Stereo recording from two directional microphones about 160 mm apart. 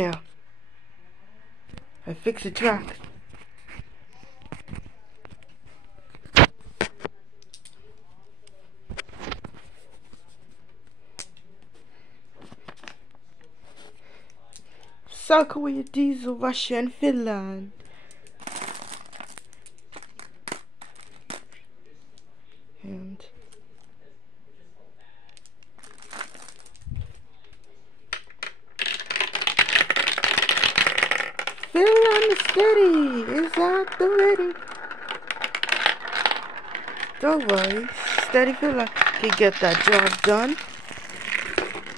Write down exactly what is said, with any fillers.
Yeah. I fixed the track. Suck away your diesel, Russia and Finland. And Finland is steady. Is that the ready? Don't worry, steady Finland can get that job done.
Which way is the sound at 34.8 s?
15° left (ahead or behind).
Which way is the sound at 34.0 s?
10° left (ahead or behind).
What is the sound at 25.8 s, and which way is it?
Crumpling, 30° right (ahead or behind).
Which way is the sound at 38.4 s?
Centre (ahead or behind).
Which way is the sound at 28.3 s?
75° left (ahead or behind).